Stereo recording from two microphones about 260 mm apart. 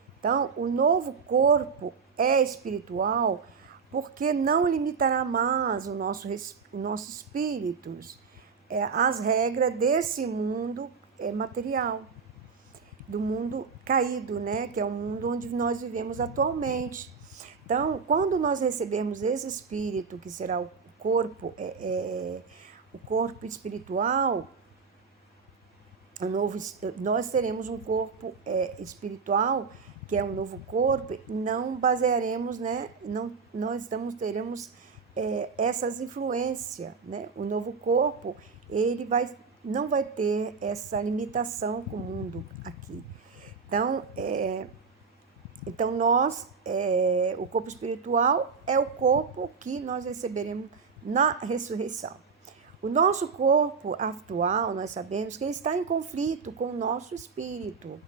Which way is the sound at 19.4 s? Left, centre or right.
Right.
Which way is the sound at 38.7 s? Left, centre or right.
Right.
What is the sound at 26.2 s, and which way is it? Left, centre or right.
A woman's voice, right.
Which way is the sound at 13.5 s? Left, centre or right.
Right.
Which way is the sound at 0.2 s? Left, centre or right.
Right.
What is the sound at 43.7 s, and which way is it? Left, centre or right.
Speech, right.